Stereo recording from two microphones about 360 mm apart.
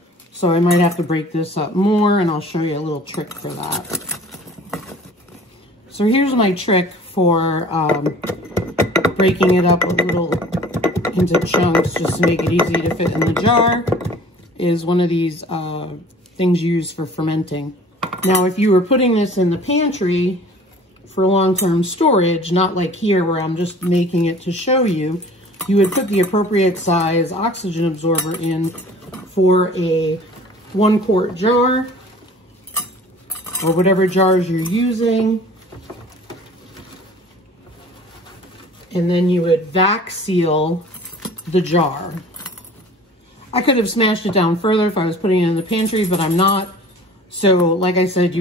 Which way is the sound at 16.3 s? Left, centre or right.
Centre.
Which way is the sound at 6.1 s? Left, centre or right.
Centre.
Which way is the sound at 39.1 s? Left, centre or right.
Centre.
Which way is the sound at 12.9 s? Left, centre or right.
Centre.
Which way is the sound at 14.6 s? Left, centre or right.
Centre.